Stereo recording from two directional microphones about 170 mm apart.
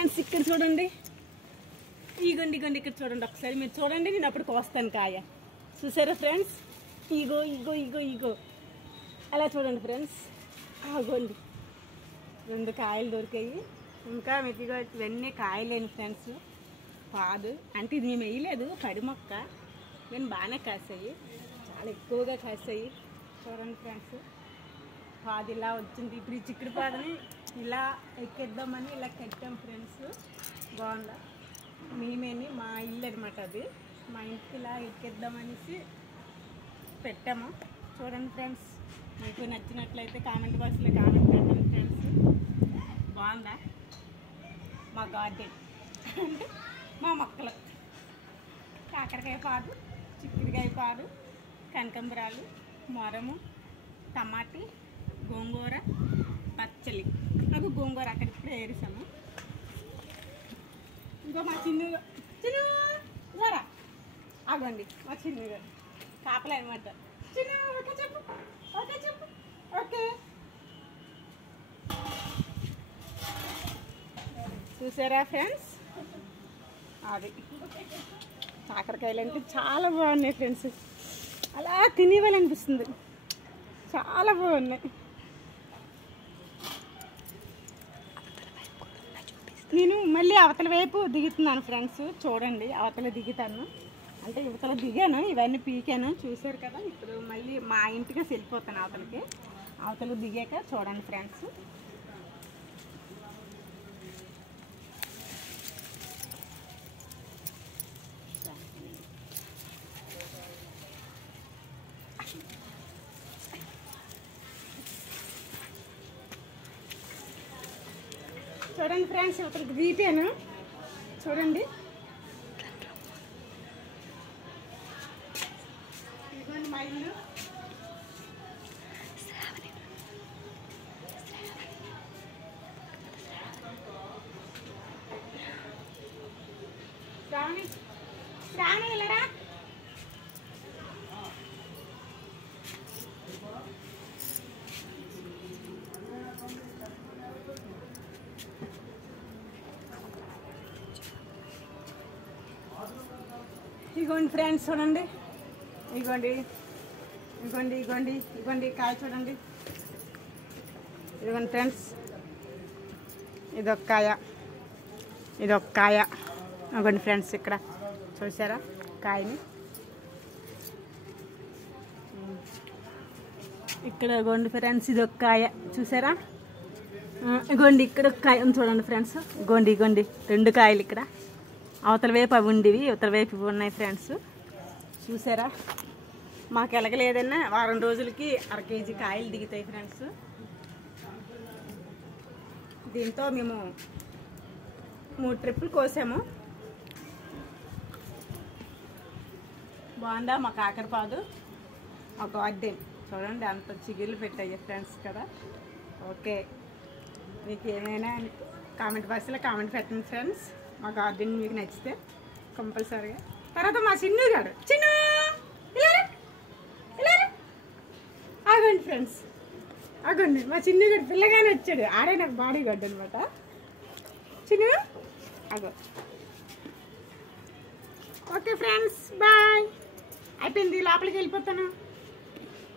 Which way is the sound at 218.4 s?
Centre (ahead or behind).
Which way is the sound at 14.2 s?
20° right (ahead or behind).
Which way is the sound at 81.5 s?
35° right (ahead or behind).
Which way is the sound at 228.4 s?
10° right (ahead or behind).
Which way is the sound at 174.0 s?
30° right (ahead or behind).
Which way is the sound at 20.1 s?
20° right (ahead or behind).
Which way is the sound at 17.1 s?
45° right (ahead or behind).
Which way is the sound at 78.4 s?
35° right (ahead or behind).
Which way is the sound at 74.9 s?
45° right (ahead or behind).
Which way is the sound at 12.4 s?
30° right (ahead or behind).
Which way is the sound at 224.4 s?
20° right (ahead or behind).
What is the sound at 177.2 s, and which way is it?
A woman's voice, 25° right (ahead or behind).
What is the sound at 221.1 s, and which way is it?
A woman's voice, 35° right (ahead or behind).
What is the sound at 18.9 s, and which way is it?
Speech, 40° right (ahead or behind).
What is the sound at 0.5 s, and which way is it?
Speech, 75° right (ahead or behind).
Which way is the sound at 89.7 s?
40° right (ahead or behind).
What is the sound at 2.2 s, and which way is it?
A woman's voice, 85° right.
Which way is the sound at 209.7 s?
5° left (ahead or behind).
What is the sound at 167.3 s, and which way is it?
A woman's voice, 5° right (ahead or behind).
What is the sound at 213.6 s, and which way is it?
Speech, centre (ahead or behind).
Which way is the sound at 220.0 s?
10° right (ahead or behind).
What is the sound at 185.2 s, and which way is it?
Speech, 20° right (ahead or behind).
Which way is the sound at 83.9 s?
30° right (ahead or behind).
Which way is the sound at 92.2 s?
50° right (ahead or behind).